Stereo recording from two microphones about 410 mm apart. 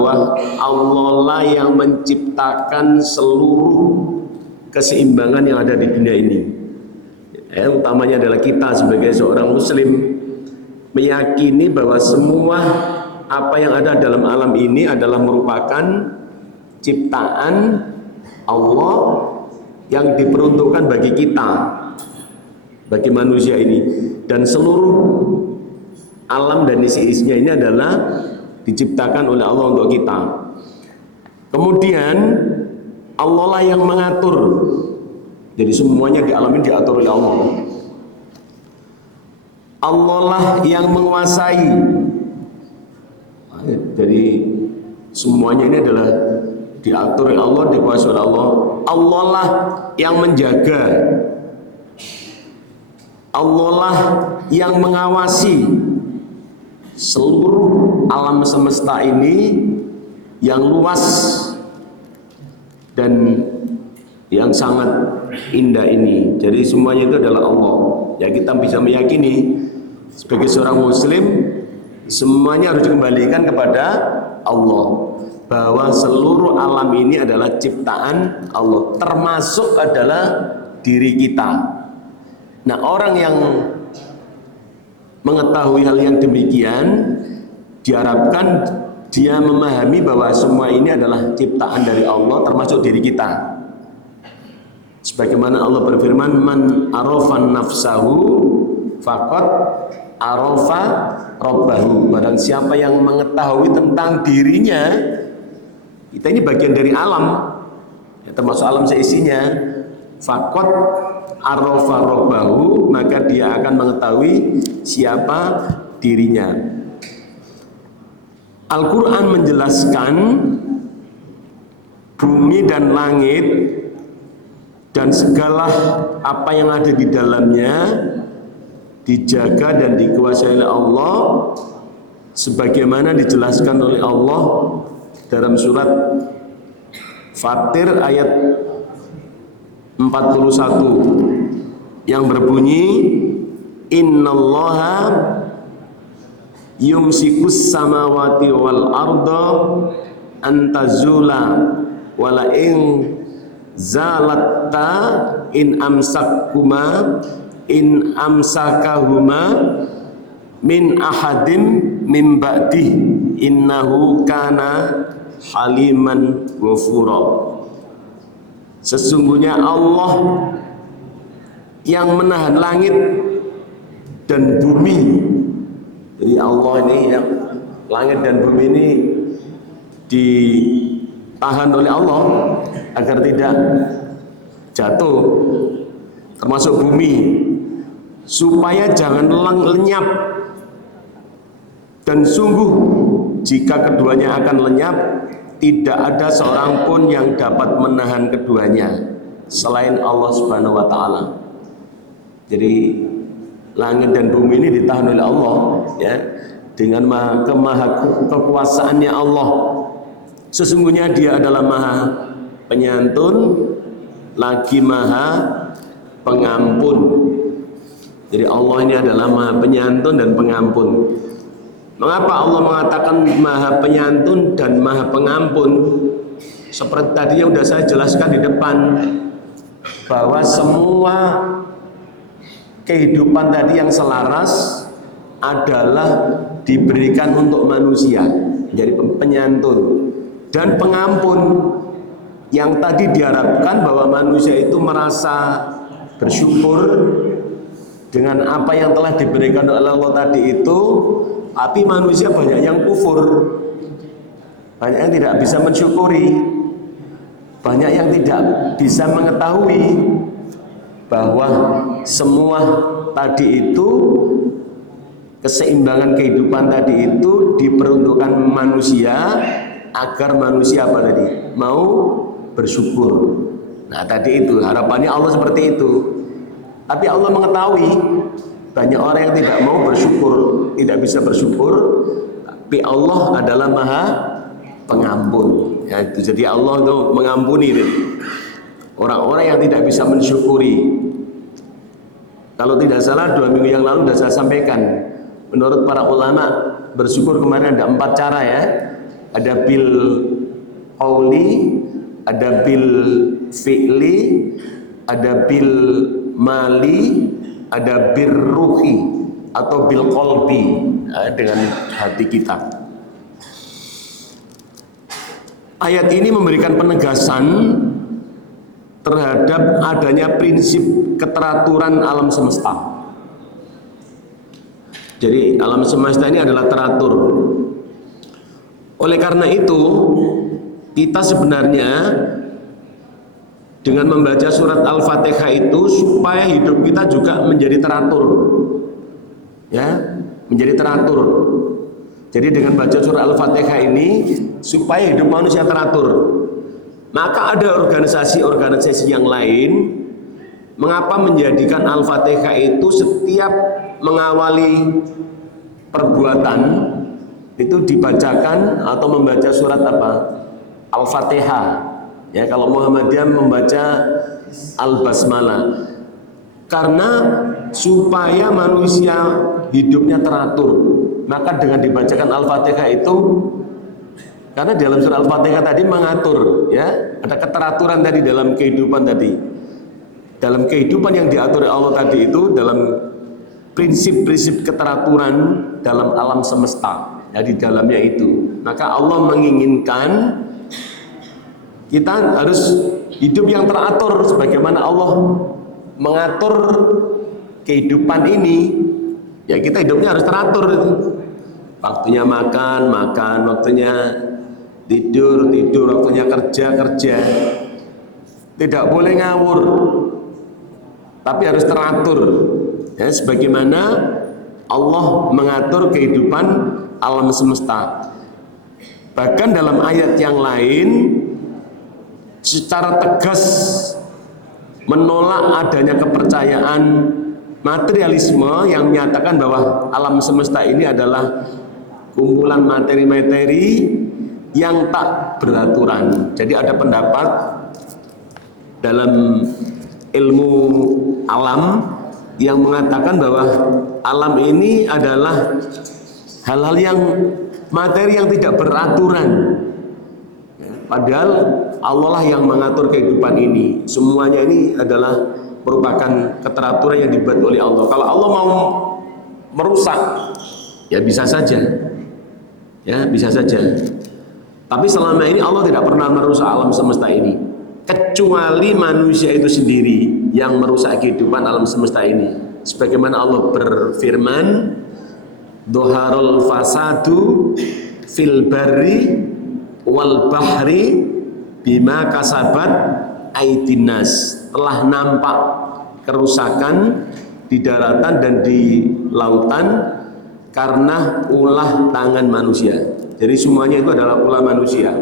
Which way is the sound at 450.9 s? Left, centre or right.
Left.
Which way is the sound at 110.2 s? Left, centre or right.
Left.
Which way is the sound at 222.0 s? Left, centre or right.
Left.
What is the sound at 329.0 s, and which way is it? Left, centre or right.
A man's voice, left.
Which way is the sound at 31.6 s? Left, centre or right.
Left.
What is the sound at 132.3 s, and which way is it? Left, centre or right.
A man's voice, left.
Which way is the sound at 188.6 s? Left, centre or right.
Left.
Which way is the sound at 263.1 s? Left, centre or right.
Left.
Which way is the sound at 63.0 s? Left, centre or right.
Left.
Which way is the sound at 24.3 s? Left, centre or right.
Left.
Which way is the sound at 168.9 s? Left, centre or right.
Left.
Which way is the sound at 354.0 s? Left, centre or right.
Left.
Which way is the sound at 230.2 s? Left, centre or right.
Left.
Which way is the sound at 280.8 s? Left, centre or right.
Left.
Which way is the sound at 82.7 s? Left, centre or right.
Left.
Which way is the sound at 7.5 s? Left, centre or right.
Left.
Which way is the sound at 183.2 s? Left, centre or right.
Left.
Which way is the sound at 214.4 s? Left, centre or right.
Left.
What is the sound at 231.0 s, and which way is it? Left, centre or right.
A man's voice, left.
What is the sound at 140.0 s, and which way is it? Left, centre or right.
Speech, left.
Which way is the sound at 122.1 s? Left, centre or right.
Left.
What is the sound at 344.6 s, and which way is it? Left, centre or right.
A man's voice, left.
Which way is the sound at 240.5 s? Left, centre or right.
Left.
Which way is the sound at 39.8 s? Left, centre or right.
Left.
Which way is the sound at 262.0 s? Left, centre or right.
Left.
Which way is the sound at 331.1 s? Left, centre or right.
Left.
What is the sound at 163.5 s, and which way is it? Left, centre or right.
A man's voice, left.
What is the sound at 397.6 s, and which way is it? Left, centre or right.
A man's voice, left.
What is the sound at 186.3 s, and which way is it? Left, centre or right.
A man's voice, left.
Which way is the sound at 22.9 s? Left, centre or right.
Left.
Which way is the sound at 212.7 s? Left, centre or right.
Left.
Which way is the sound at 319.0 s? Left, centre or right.
Left.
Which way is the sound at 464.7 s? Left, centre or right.
Left.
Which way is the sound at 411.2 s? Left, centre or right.
Left.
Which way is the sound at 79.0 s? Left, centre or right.
Left.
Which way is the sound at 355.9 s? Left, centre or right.
Left.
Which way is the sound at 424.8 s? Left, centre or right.
Left.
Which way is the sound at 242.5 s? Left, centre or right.
Left.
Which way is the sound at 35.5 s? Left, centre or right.
Left.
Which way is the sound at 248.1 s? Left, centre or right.
Left.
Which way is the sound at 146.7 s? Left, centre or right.
Left.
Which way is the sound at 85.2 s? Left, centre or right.
Left.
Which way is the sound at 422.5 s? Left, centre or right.
Left.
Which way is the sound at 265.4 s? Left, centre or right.
Left.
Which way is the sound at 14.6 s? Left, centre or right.
Left.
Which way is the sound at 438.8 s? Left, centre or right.
Left.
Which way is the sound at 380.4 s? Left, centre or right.
Left.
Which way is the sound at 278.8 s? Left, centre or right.
Left.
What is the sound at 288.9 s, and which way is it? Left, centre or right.
A man's voice, left.